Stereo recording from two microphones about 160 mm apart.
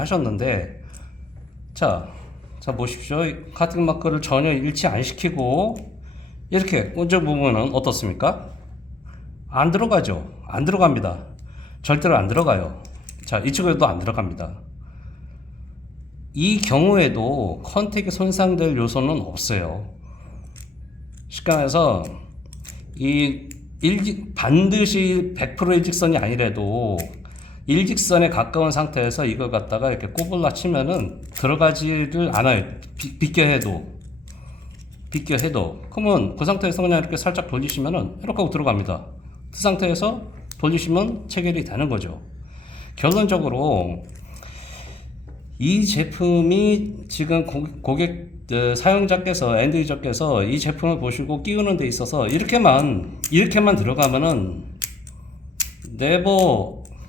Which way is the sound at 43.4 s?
40° left (ahead or behind).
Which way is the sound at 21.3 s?
35° left (ahead or behind).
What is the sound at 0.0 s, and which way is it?
Speech, 35° left (ahead or behind).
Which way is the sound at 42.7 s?
30° left (ahead or behind).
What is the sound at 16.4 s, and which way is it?
Speech, 30° left (ahead or behind).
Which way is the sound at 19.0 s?
40° left (ahead or behind).